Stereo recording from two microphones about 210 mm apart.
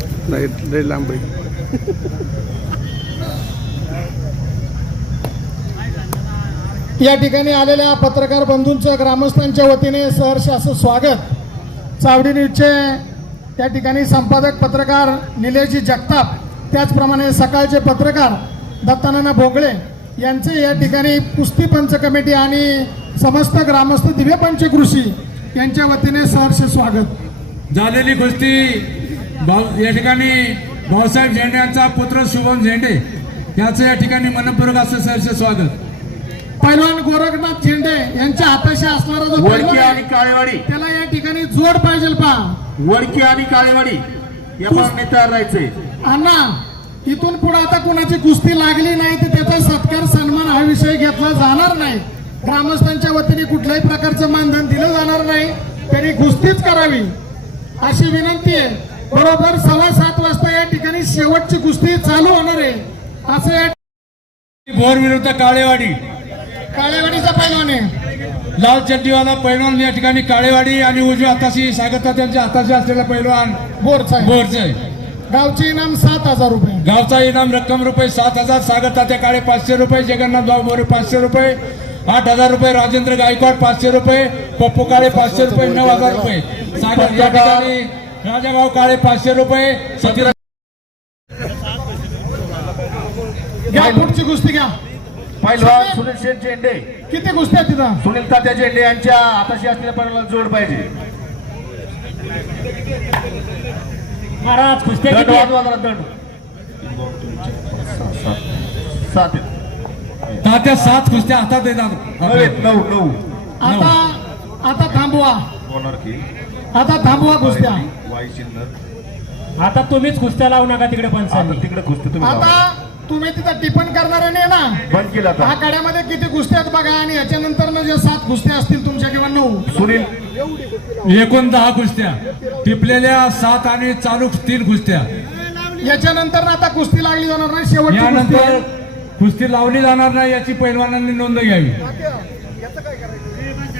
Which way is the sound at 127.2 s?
50° left (ahead or behind).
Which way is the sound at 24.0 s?
50° left (ahead or behind).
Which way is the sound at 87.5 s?
60° left (ahead or behind).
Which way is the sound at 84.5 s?
30° left (ahead or behind).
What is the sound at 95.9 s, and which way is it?
A man's voice, 70° left (ahead or behind).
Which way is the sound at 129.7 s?
60° left (ahead or behind).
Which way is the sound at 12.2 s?
80° left.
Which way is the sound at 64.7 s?
65° left (ahead or behind).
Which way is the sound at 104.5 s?
65° left (ahead or behind).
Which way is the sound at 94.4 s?
55° left (ahead or behind).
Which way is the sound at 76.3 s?
35° left (ahead or behind).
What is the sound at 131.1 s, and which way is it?
A man's voice, 60° left (ahead or behind).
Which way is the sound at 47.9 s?
50° left (ahead or behind).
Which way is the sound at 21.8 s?
90° left.